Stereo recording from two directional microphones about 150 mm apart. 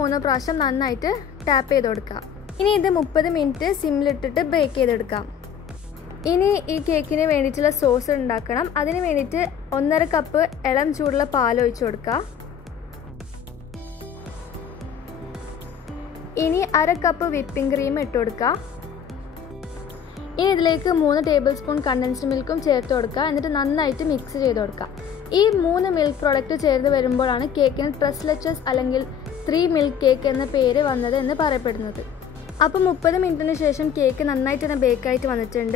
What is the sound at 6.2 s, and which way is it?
A woman's voice, 20° left (ahead or behind).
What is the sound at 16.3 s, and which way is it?
A woman's voice, 20° left (ahead or behind).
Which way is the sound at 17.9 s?
20° left (ahead or behind).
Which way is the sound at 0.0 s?
25° left (ahead or behind).